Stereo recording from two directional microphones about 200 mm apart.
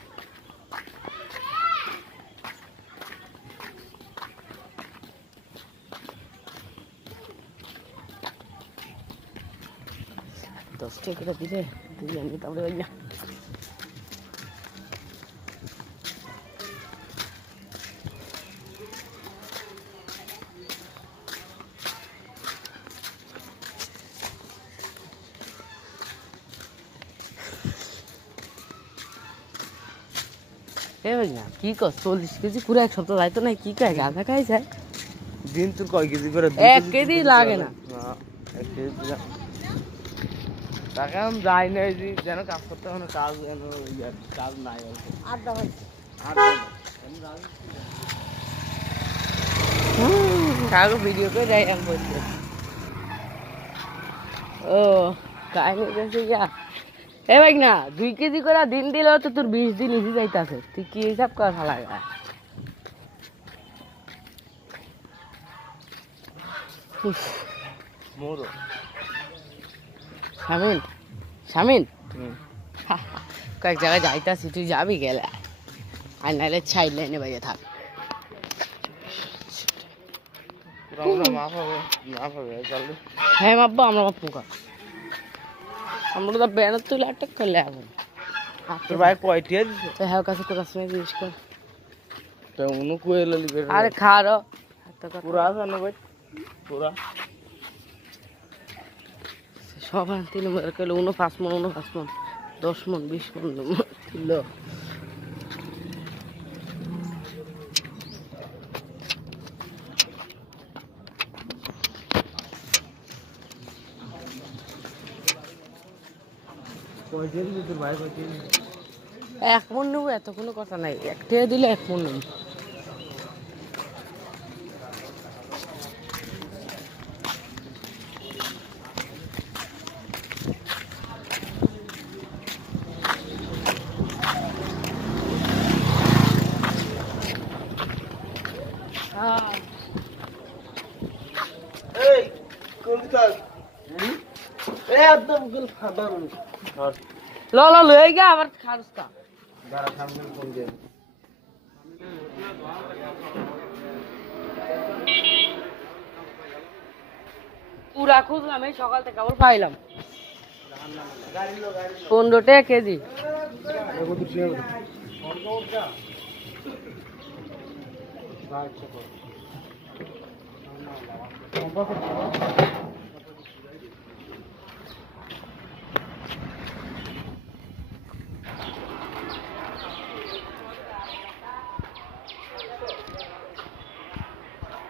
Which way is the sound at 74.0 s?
20° right (ahead or behind).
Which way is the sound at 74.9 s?
30° right (ahead or behind).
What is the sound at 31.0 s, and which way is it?
Speech, 25° right (ahead or behind).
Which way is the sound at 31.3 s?
15° right (ahead or behind).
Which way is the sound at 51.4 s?
35° right (ahead or behind).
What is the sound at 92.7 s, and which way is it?
Speech, 40° right (ahead or behind).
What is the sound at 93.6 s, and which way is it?
Speech, 15° right (ahead or behind).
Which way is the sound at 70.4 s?
20° right (ahead or behind).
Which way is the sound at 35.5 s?
10° right (ahead or behind).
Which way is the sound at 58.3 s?
15° right (ahead or behind).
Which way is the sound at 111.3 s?
15° left (ahead or behind).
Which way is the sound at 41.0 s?
15° left (ahead or behind).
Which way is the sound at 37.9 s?
10° right (ahead or behind).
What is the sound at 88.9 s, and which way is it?
Speech, 5° right (ahead or behind).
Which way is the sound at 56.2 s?
20° right (ahead or behind).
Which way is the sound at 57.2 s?
35° right (ahead or behind).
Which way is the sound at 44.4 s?
30° left (ahead or behind).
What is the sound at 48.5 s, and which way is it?
Vehicle, 45° left (ahead or behind).